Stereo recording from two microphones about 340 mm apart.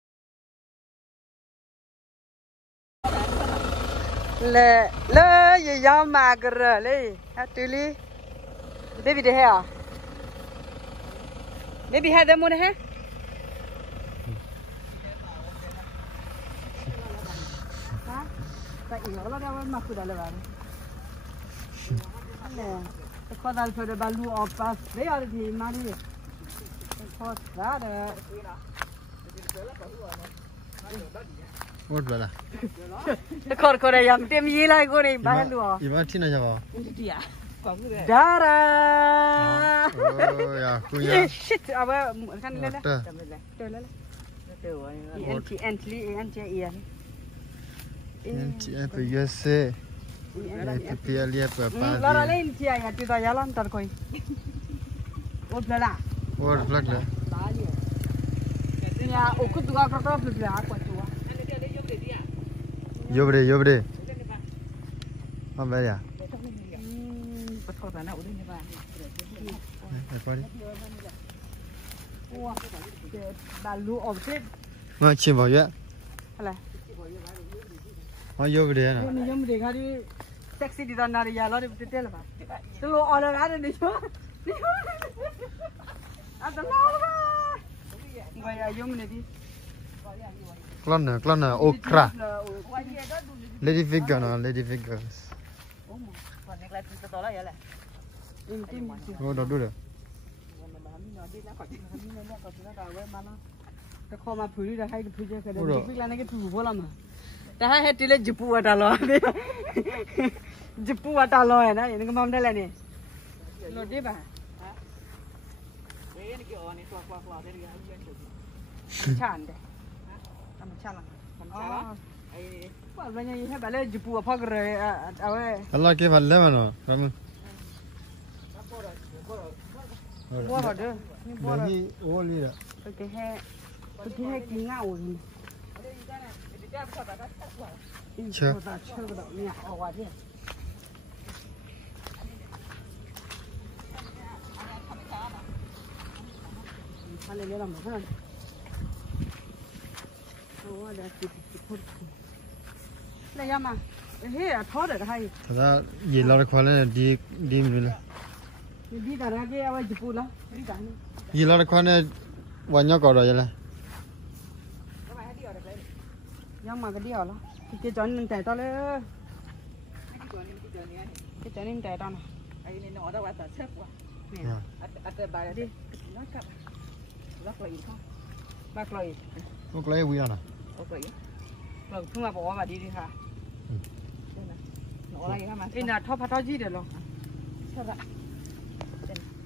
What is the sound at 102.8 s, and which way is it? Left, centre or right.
Speech, centre.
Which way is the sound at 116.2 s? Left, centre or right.
Centre.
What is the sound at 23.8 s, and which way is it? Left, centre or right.
Speech, centre.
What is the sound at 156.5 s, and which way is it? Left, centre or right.
A man's voice, right.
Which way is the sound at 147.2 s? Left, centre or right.
Centre.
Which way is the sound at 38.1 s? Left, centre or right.
Centre.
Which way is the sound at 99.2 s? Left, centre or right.
Centre.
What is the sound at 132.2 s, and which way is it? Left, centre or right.
Speech, right.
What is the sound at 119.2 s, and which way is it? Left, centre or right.
Speech, centre.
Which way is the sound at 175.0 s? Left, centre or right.
Right.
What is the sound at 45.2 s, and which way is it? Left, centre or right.
Speech, centre.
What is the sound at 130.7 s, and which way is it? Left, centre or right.
Speech, centre.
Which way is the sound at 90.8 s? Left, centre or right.
Centre.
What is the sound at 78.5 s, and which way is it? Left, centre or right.
Speech, right.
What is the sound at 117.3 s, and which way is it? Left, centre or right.
Speech, right.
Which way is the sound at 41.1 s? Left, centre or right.
Centre.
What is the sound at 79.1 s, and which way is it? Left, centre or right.
Speech, centre.